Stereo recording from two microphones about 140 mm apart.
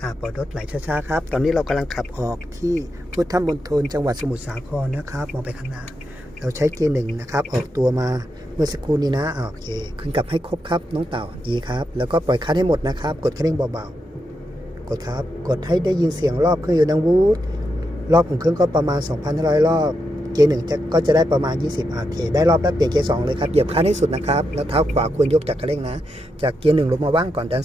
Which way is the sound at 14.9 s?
30° right (ahead or behind).